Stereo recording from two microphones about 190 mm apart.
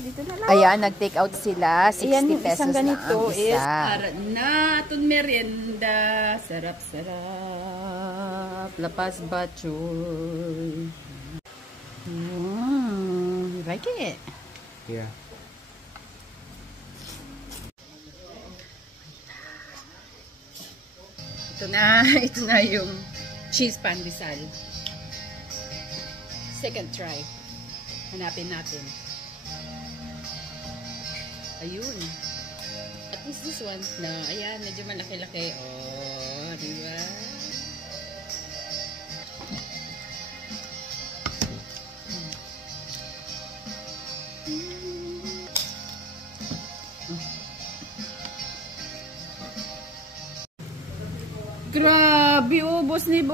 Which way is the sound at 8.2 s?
10° right (ahead or behind).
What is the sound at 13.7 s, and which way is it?
A woman's voice, centre (ahead or behind).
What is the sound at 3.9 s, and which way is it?
Speech, 50° right (ahead or behind).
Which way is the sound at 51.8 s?
15° right (ahead or behind).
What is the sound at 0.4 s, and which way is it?
A woman's voice, centre (ahead or behind).